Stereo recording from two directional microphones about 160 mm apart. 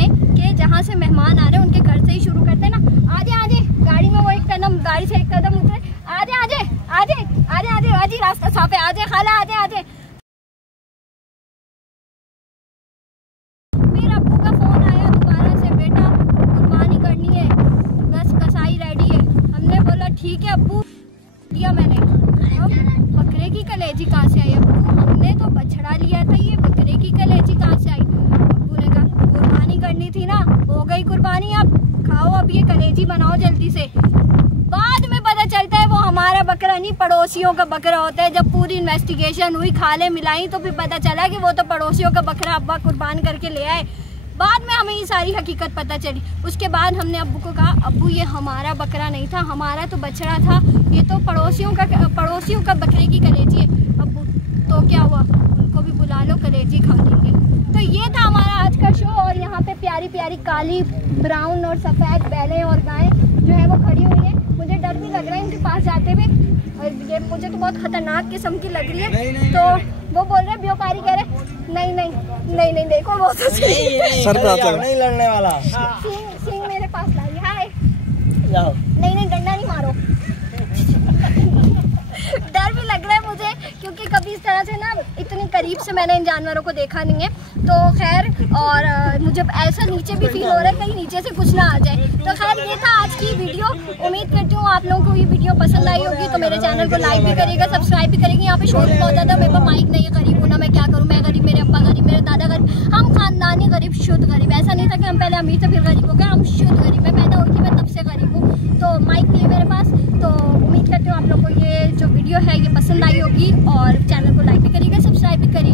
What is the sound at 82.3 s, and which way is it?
Vehicle, centre (ahead or behind).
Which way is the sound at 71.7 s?
Centre (ahead or behind).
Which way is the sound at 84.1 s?
Centre (ahead or behind).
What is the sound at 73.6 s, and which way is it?
A man's voice, 40° left (ahead or behind).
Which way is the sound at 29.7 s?
Centre (ahead or behind).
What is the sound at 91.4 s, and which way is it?
Speech, centre (ahead or behind).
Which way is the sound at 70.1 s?
Centre (ahead or behind).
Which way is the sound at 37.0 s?
10° right (ahead or behind).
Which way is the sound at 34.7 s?
5° right (ahead or behind).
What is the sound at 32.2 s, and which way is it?
Speech, 5° right (ahead or behind).